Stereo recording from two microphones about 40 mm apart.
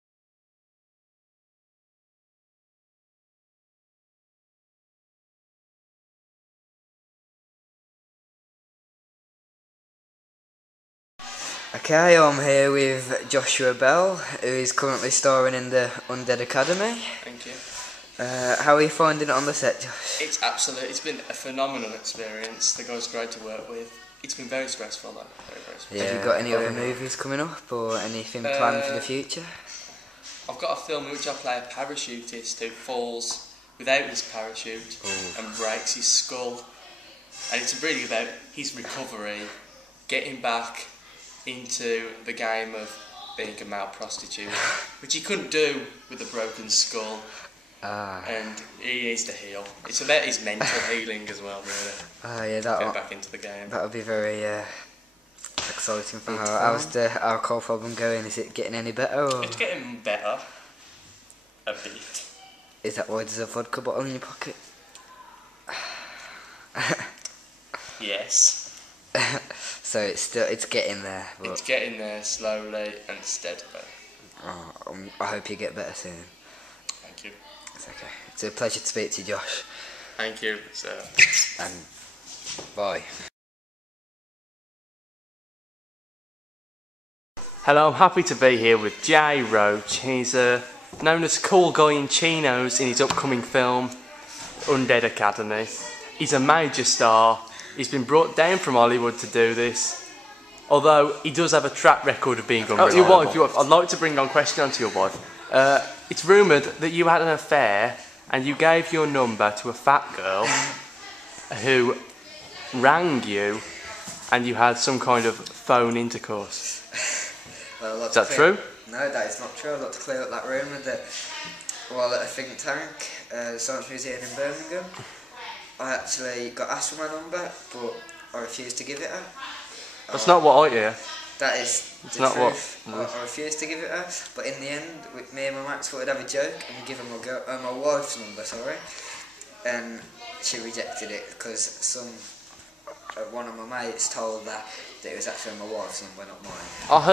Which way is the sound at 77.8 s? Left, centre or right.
Left.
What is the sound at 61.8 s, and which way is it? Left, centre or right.
Speech, centre.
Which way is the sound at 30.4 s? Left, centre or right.
Centre.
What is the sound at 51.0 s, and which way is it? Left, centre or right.
Speech, centre.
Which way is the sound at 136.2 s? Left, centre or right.
Centre.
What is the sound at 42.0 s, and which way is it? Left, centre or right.
Speech, centre.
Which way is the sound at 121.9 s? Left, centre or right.
Centre.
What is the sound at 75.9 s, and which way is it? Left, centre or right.
Speech, centre.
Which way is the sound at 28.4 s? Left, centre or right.
Centre.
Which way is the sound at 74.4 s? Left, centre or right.
Centre.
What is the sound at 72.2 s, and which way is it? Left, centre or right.
Speech, centre.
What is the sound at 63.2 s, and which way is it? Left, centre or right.
Speech, centre.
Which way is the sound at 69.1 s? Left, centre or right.
Centre.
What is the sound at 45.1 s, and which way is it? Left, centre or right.
Speech, centre.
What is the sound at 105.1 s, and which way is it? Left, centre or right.
A man's voice, centre.